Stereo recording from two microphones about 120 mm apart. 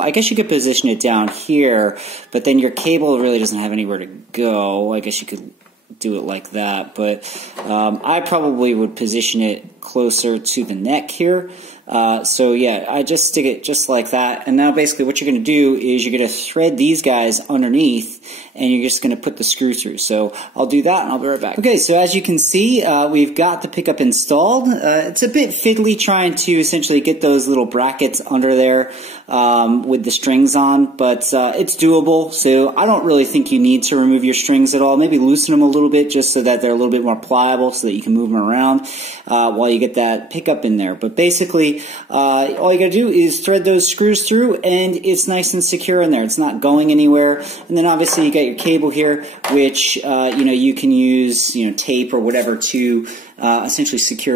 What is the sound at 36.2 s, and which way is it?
Speech, 60° right (ahead or behind).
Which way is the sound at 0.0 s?
55° right (ahead or behind).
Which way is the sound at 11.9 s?
75° right (ahead or behind).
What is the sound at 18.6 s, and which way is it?
Speech, 65° right (ahead or behind).